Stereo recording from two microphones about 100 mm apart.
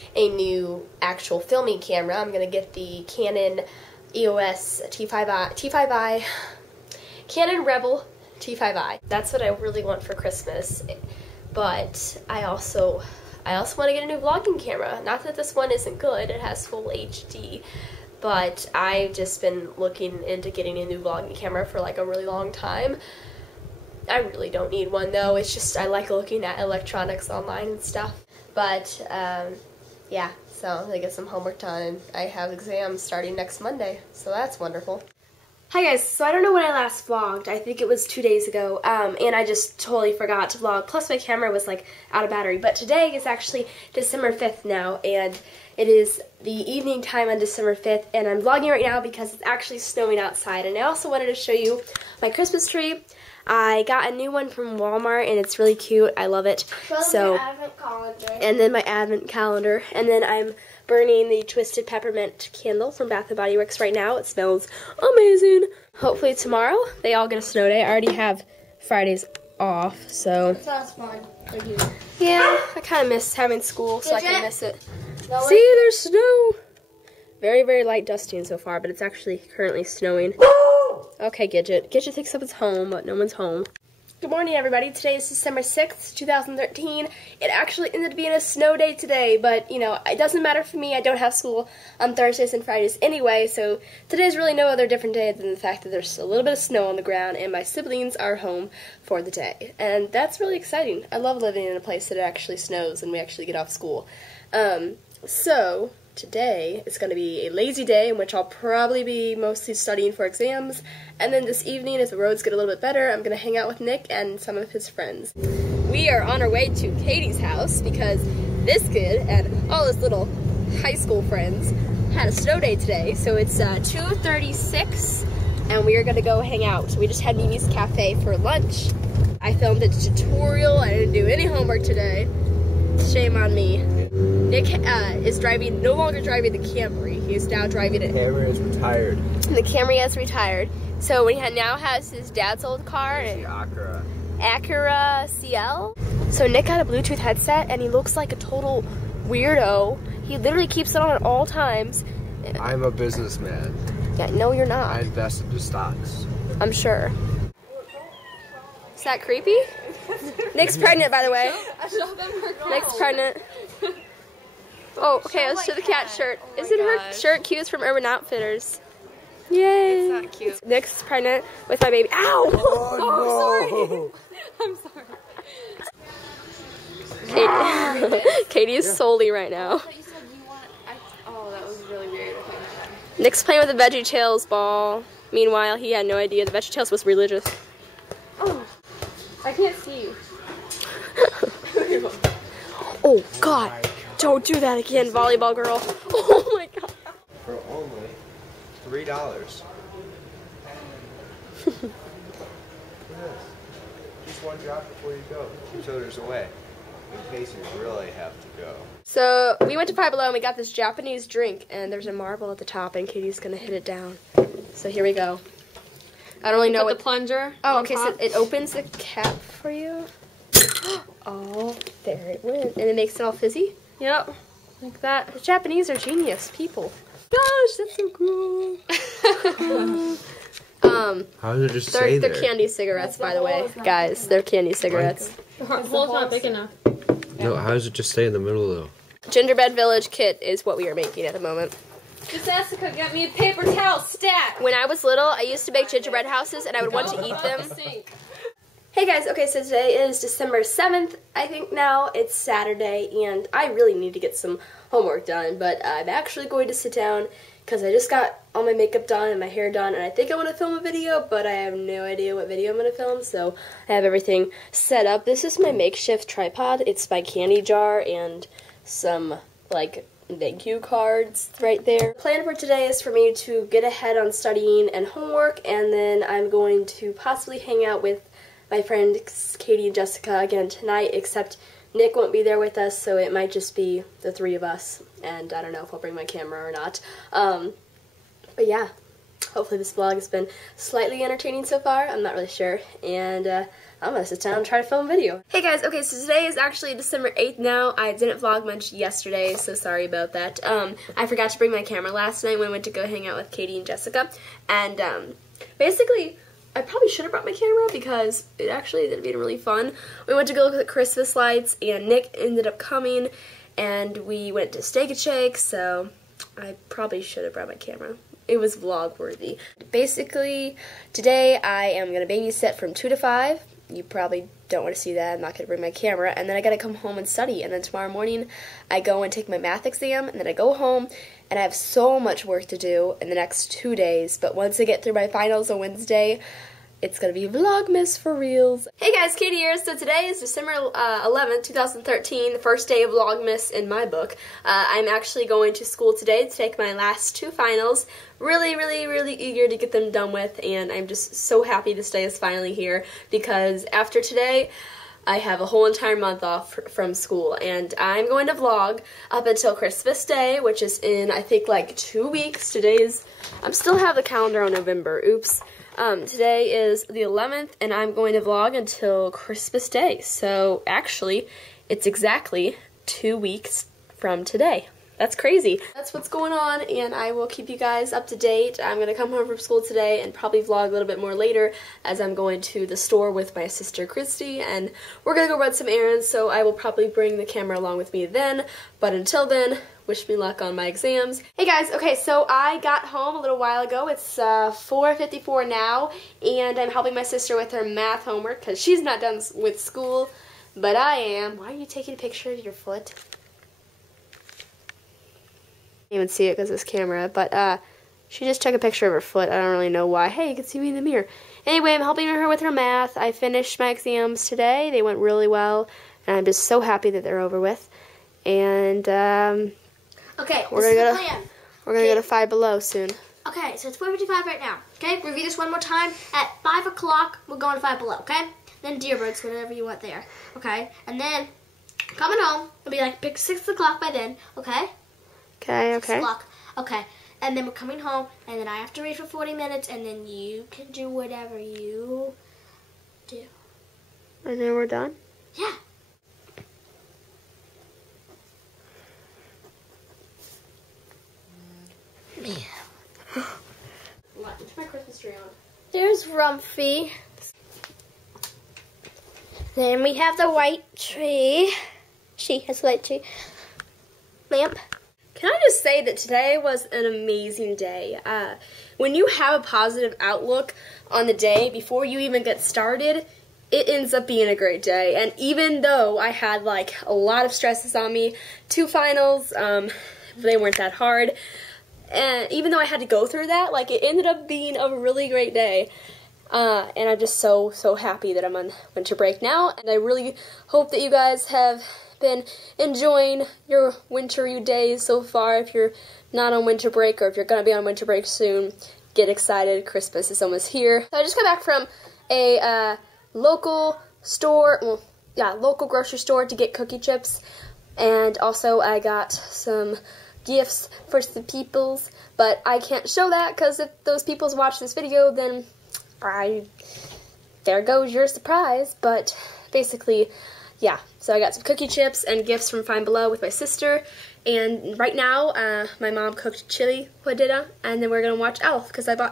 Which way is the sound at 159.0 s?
Centre (ahead or behind).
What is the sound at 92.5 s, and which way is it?
A woman's voice, centre (ahead or behind).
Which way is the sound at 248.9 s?
Centre (ahead or behind).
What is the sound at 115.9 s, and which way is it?
Speech, centre (ahead or behind).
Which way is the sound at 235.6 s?
45° left (ahead or behind).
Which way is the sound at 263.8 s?
15° left (ahead or behind).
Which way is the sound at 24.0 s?
Centre (ahead or behind).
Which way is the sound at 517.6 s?
50° right (ahead or behind).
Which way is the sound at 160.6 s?
20° left (ahead or behind).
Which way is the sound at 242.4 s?
25° left (ahead or behind).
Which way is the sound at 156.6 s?
25° left (ahead or behind).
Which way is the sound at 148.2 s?
5° right (ahead or behind).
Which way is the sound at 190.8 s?
15° left (ahead or behind).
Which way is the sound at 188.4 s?
45° left (ahead or behind).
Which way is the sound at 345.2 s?
Centre (ahead or behind).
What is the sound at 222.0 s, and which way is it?
A woman's voice, 5° left (ahead or behind).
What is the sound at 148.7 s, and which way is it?
Speech, 15° left (ahead or behind).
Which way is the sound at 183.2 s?
5° right (ahead or behind).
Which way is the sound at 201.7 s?
Centre (ahead or behind).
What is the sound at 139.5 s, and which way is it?
Speech, 20° left (ahead or behind).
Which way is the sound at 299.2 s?
Centre (ahead or behind).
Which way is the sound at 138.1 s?
35° right (ahead or behind).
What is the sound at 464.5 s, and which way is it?
A woman's voice, 5° left (ahead or behind).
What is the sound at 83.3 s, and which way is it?
Speech, 5° right (ahead or behind).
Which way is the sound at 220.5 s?
Centre (ahead or behind).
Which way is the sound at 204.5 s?
5° right (ahead or behind).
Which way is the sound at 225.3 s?
Centre (ahead or behind).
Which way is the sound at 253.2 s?
Centre (ahead or behind).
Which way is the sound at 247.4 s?
5° right (ahead or behind).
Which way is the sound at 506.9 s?
50° right (ahead or behind).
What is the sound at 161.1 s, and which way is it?
A woman's voice, 20° left (ahead or behind).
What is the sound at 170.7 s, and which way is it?
A woman's voice, 15° left (ahead or behind).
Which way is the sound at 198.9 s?
5° left (ahead or behind).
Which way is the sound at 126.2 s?
10° right (ahead or behind).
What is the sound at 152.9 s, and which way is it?
Speech, centre (ahead or behind).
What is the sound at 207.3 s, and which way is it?
A woman's voice, centre (ahead or behind).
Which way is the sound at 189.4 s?
30° left (ahead or behind).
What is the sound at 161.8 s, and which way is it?
Speech, 40° right (ahead or behind).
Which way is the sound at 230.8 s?
Centre (ahead or behind).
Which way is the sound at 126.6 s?
5° left (ahead or behind).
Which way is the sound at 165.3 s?
10° left (ahead or behind).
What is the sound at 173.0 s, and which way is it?
Speech, 15° right (ahead or behind).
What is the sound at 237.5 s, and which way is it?
Speech, 5° right (ahead or behind).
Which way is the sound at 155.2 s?
Centre (ahead or behind).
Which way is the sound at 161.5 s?
25° right (ahead or behind).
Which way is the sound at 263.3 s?
35° left (ahead or behind).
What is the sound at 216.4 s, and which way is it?
A woman's voice, centre (ahead or behind).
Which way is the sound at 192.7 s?
15° left (ahead or behind).